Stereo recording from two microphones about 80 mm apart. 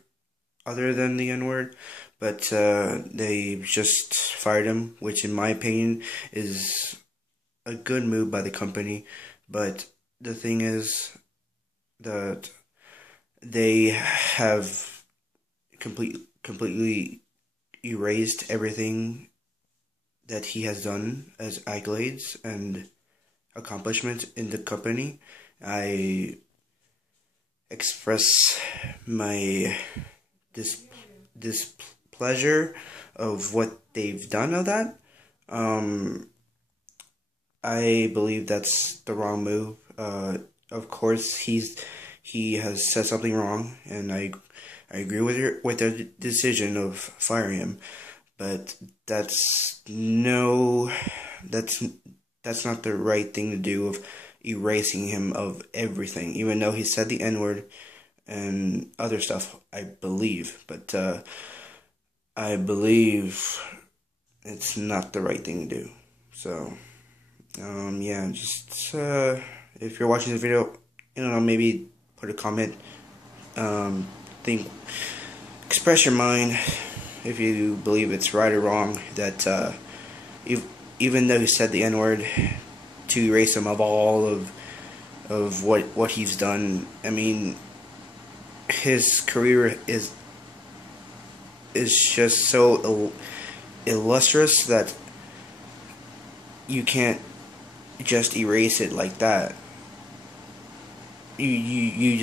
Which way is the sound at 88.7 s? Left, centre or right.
Centre.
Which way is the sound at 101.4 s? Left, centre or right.
Right.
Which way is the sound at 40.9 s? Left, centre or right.
Right.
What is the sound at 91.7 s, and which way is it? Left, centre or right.
Speech, centre.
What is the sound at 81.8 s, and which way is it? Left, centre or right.
Speech, right.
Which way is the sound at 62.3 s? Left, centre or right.
Right.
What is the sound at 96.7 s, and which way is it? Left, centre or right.
Speech, right.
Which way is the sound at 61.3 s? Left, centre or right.
Centre.